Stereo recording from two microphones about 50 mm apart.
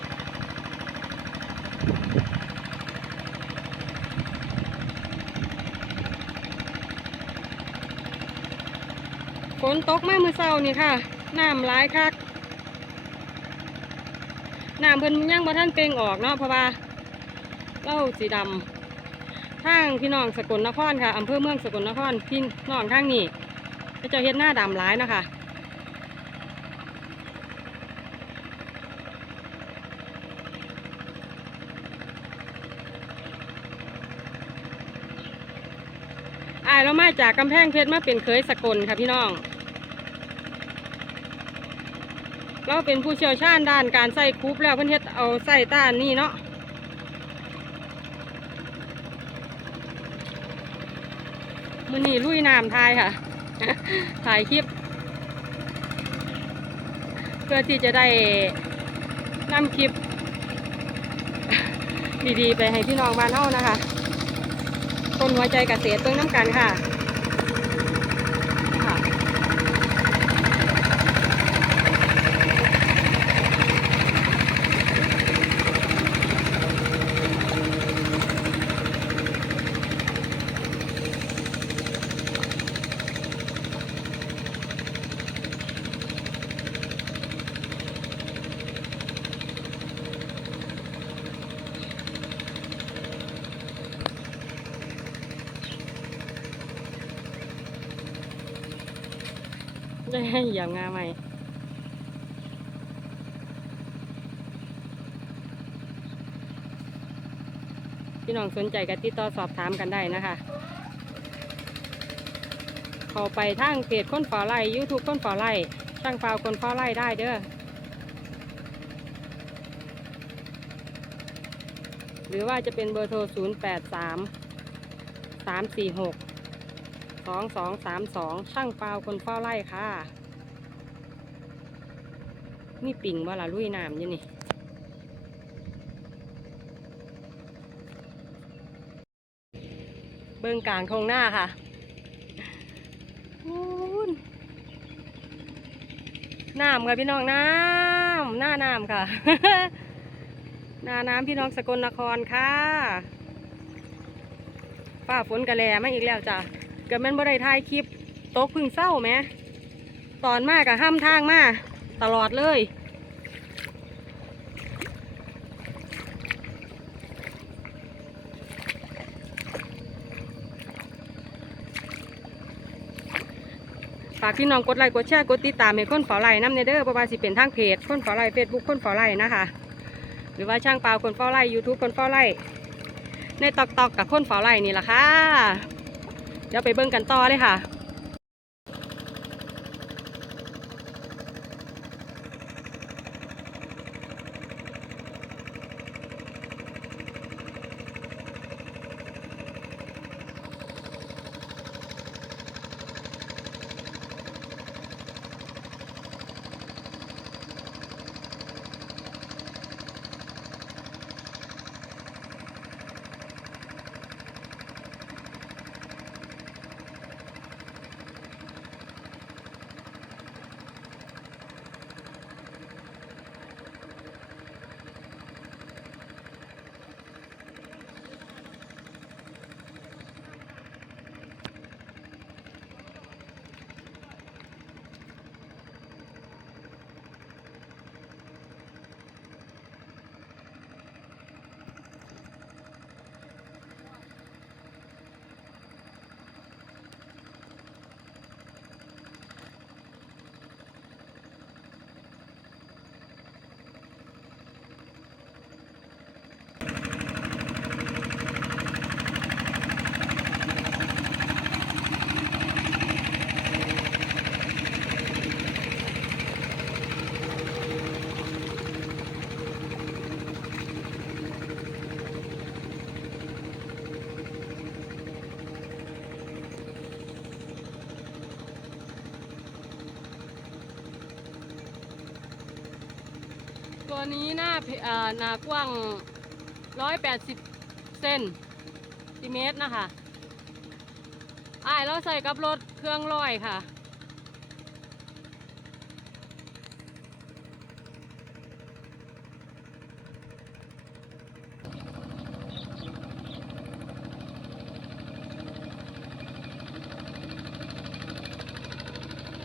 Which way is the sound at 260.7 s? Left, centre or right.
Right.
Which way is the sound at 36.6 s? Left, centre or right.
Right.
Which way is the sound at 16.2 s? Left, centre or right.
Centre.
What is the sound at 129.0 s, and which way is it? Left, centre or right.
Speech, centre.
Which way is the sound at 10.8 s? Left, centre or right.
Right.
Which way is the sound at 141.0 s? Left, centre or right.
Right.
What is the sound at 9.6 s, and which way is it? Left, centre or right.
Speech, right.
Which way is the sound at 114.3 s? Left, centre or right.
Centre.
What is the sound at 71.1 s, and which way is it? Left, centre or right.
Vehicle, right.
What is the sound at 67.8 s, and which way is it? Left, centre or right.
Vehicle, right.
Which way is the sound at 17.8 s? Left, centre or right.
Right.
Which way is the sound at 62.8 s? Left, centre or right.
Centre.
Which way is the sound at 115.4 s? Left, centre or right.
Right.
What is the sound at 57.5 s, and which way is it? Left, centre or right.
Speech, right.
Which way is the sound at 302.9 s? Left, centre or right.
Centre.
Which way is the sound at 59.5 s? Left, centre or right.
Right.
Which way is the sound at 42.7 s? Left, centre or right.
Right.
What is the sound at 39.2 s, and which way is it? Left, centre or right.
Speech, right.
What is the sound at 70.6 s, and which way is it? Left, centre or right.
Vehicle, right.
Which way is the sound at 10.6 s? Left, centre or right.
Right.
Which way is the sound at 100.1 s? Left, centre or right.
Right.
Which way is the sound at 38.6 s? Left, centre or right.
Right.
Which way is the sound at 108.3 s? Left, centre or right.
Right.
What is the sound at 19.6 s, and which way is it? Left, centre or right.
Speech, right.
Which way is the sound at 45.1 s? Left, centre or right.
Right.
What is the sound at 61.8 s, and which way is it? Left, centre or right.
Jackhammer, right.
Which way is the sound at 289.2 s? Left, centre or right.
Right.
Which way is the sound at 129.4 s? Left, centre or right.
Centre.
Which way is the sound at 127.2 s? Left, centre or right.
Centre.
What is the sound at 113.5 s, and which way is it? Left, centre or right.
Speech, right.